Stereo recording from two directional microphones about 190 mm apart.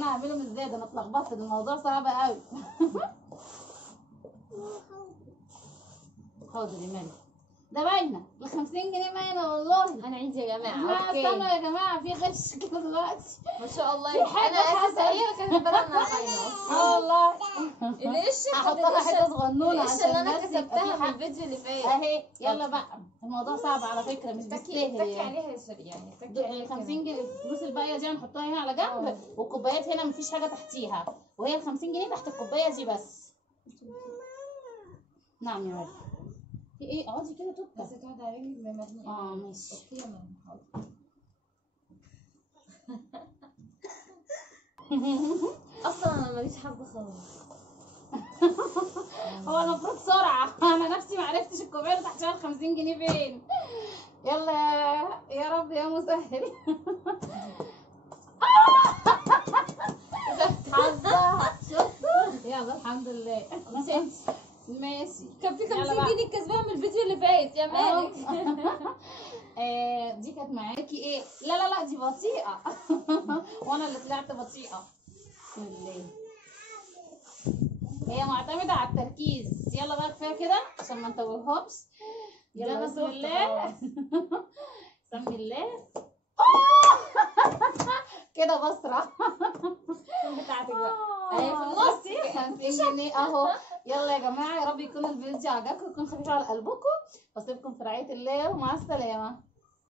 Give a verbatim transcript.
اعملهم ازاي؟ ده انا اتلخبطت، الموضوع صعب قوي. حاضر يا مريم. ده باينه ال خمسين جنيه باينه والله. انا عندي يا جماعه. لا استنوا يا جماعه، في غش كده دلوقتي ما شاء الله. انا اساسا هي كانت بلدنا باينه. اه والله. القشه هحط لها حته صغنونه عشان اللي انا كسبتها في الفيديو اللي فات اهي. يلا بقى، الموضوع صعب على فكره، مش بتستاهل. تكي عليها يا شيرين، يعني تكي عليها. ال خمسين جنيه الفلوس الباقيه دي هنحطها هنا على جنب، والكوبايات هنا مفيش حاجه تحتيها، وهي ال خمسين جنيه تحت الكوبايه دي بس. نعم يا مريم. في ايه؟ اقعدي كده توكا. بس تقعدي على رجلي زي ما ابني. اه ماشي. اوكي يا مريم حاضر. اصلا انا ماليش حظ خالص. هو المفروض سرعه، انا نفسي معرفتش الكوبايه اللي تحتها ال خمسين جنيه فين. يلا يا رب يا مسهل. حظها شفتوا؟ يلا الحمد لله. ماشي. كان في خمسين جنيه كسبها من الفيديو اللي فات يا مالك. آه دي كانت معاكي ايه؟ لا لا لا دي بطيئه. وانا اللي طلعت بطيئه. بسم الله. هي معتمده على التركيز. يلا بقى كفايه كده عشان ما نتوههمش. يلا بسم الله. بسم الله. كده بسرعه. بتاعتك بقى اهي في النص. خمسين جنيه اهو. يلا يا جماعه، يا رب يكون الفيديو عجبكم، يكون خفيف على قلبكم، واسيبكم في رعايه الله ومع السلامه.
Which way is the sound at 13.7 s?
20° right (ahead or behind).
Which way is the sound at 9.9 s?
20° right (ahead or behind).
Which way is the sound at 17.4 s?
30° right (ahead or behind).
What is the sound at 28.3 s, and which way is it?
A woman's voice, 10° left (ahead or behind).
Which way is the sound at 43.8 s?
55° left (ahead or behind).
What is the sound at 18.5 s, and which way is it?
A child's voice, 15° left (ahead or behind).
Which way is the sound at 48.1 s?
10° left (ahead or behind).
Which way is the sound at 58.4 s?
5° left (ahead or behind).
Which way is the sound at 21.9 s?
15° left (ahead or behind).